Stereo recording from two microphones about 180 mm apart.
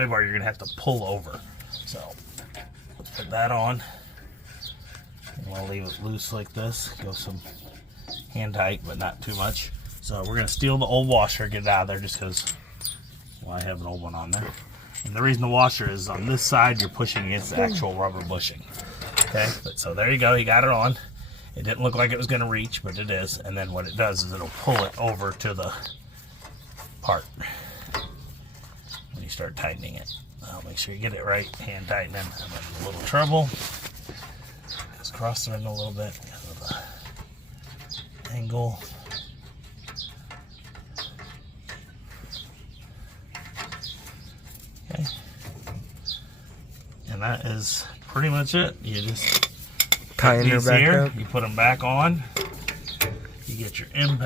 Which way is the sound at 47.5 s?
10° right (ahead or behind).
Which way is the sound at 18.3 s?
35° right (ahead or behind).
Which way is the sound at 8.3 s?
30° right (ahead or behind).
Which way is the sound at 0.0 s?
25° right (ahead or behind).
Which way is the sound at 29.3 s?
30° right (ahead or behind).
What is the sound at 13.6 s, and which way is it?
Speech, 25° right (ahead or behind).